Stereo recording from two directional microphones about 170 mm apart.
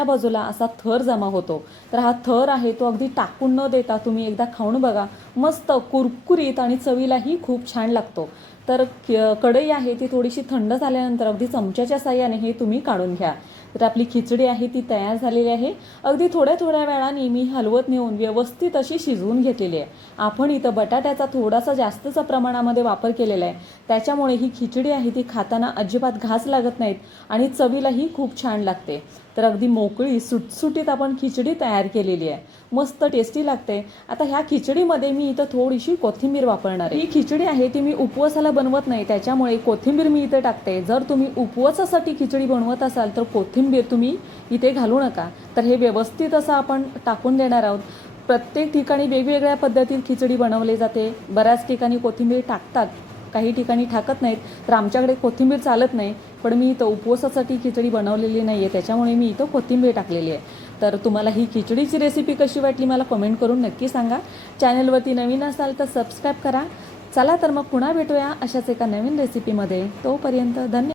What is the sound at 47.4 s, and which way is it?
A woman's voice, 20° left (ahead or behind).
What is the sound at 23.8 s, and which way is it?
A woman's voice, 20° left (ahead or behind).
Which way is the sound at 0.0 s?
20° left (ahead or behind).